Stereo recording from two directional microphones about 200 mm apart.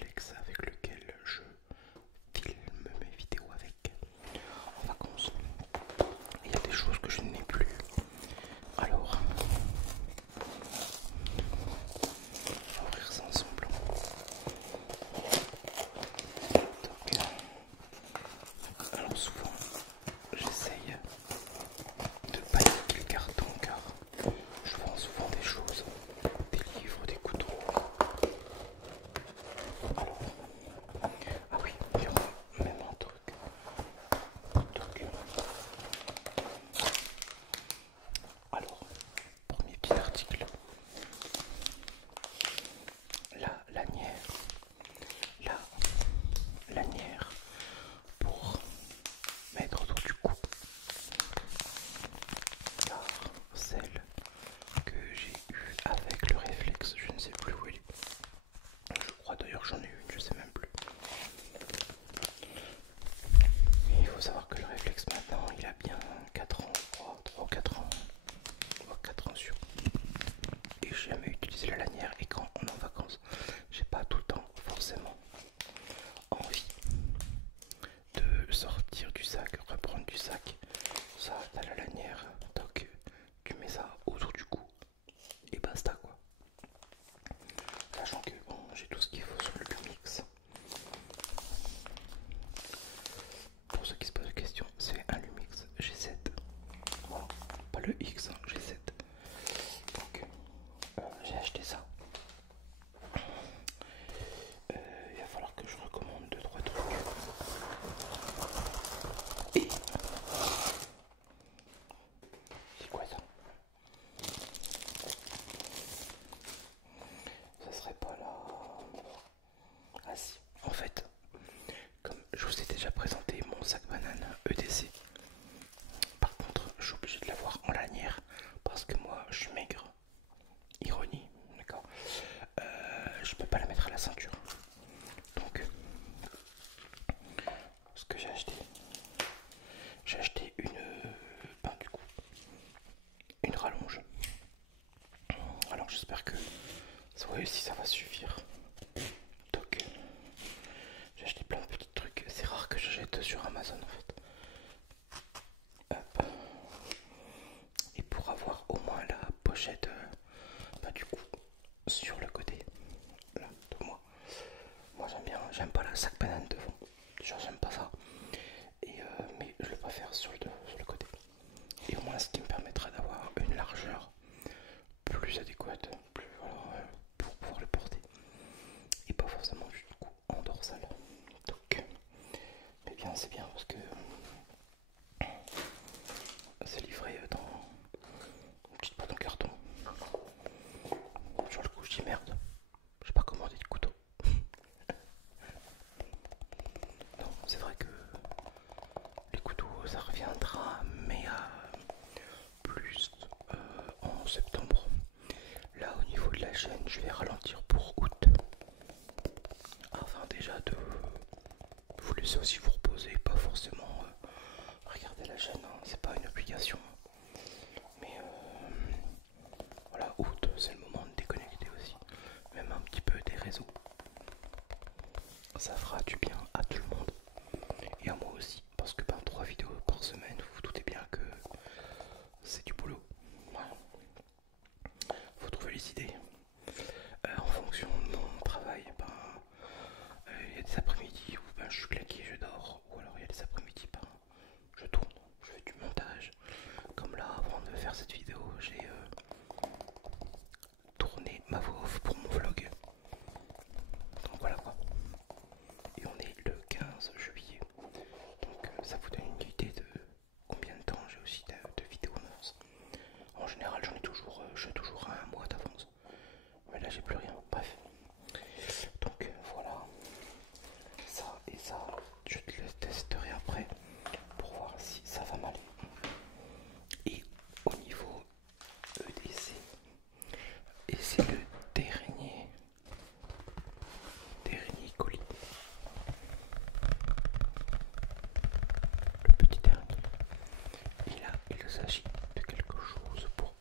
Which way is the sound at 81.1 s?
35° right (ahead or behind).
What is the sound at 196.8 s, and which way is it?
Whispering, 55° left (ahead or behind).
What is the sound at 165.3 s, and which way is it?
Whispering, 45° left (ahead or behind).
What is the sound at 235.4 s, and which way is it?
Whispering, 45° right (ahead or behind).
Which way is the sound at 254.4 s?
60° left (ahead or behind).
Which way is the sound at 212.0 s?
65° right (ahead or behind).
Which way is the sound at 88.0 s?
30° left (ahead or behind).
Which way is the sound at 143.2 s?
50° right (ahead or behind).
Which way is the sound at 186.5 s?
40° right (ahead or behind).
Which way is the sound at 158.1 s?
45° left (ahead or behind).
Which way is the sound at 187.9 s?
40° right (ahead or behind).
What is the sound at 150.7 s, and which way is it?
Whispering, 35° right (ahead or behind).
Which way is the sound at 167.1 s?
15° right (ahead or behind).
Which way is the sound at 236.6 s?
45° left (ahead or behind).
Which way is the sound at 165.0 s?
25° left (ahead or behind).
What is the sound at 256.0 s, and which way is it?
Whispering, 40° left (ahead or behind).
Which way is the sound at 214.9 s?
25° right (ahead or behind).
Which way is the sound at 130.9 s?
40° right (ahead or behind).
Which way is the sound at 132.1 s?
35° left (ahead or behind).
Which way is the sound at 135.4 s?
50° left (ahead or behind).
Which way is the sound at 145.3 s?
45° right (ahead or behind).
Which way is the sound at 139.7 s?
45° left (ahead or behind).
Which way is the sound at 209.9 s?
40° right (ahead or behind).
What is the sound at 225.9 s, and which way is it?
Whispering, 65° right (ahead or behind).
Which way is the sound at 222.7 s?
55° left (ahead or behind).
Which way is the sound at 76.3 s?
35° right (ahead or behind).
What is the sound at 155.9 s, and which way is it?
Whispering, 25° right (ahead or behind).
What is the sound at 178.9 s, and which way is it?
Whispering, 40° left (ahead or behind).